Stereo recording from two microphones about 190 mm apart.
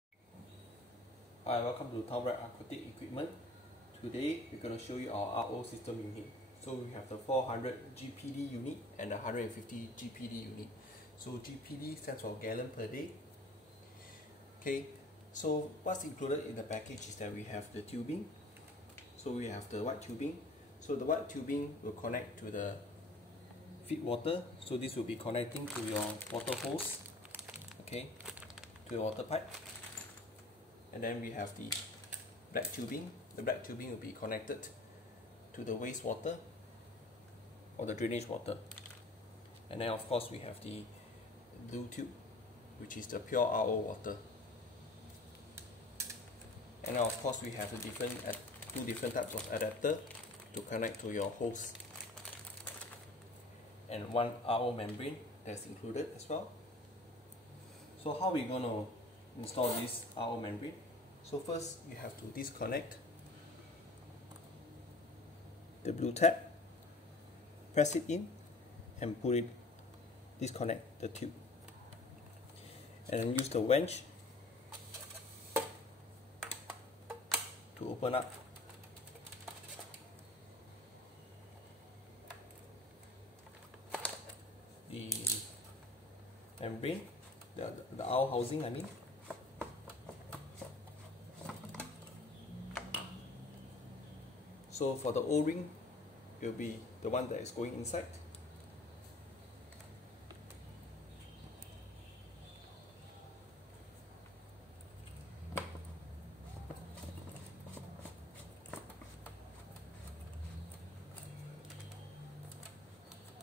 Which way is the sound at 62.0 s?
50° left (ahead or behind).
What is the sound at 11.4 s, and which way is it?
Speech, 50° left (ahead or behind).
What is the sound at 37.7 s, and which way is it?
Speech, 40° left (ahead or behind).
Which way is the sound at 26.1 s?
10° left (ahead or behind).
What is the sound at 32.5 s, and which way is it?
Speech, 50° left (ahead or behind).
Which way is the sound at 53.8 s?
30° left (ahead or behind).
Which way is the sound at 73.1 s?
35° left (ahead or behind).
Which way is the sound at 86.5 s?
30° left (ahead or behind).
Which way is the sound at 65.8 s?
35° left (ahead or behind).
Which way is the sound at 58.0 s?
30° left (ahead or behind).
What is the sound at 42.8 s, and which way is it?
Speech, 45° left (ahead or behind).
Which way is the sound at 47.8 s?
10° left (ahead or behind).